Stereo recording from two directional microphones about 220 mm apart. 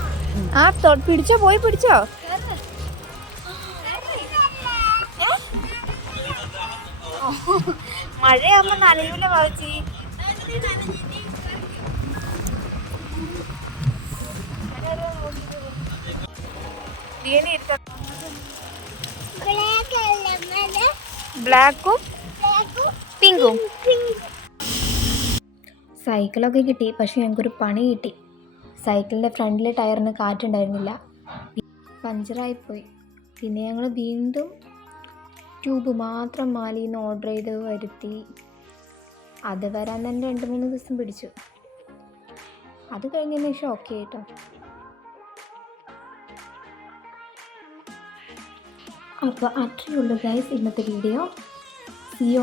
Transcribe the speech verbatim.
ആ പിടിച്ചോ, പോയി പിടിച്ചോ. മഴയാകുമ്പോ നനയൂല വാച്ചി. ബ്ലാക്കും പിങ്കും. സൈക്കിളൊക്കെ കിട്ടി, പക്ഷെ ഞങ്ങൾക്കൊരു പണി കിട്ടി. സൈക്കിളിൻ്റെ ഫ്രണ്ടിലെ ടയറിന് കാറ്റുണ്ടായിരുന്നില്ല, പഞ്ചറായിപ്പോയി. പിന്നെ ഞങ്ങൾ വീണ്ടും ട്യൂബ് മാത്രം മാലിയിൽ നിന്ന് ഓർഡർ ചെയ്ത് വരുത്തി. അത് വരാൻ തന്നെ രണ്ട് മൂന്ന് ദിവസം പിടിച്ചു. അത് കഴിഞ്ഞതിന് ശേഷം ഓക്കെ കേട്ടോ. അപ്പോൾ അത്രയേ ഉള്ളൂ ഗൈസ് ഇന്നത്തെ വീഡിയോ. C U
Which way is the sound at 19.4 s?
25° left (ahead or behind).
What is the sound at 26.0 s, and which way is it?
A woman's voice, 30° left (ahead or behind).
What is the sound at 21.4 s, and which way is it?
Speech, 10° right (ahead or behind).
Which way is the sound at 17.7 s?
25° right (ahead or behind).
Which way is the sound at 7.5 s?
25° right (ahead or behind).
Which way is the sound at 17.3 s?
40° right (ahead or behind).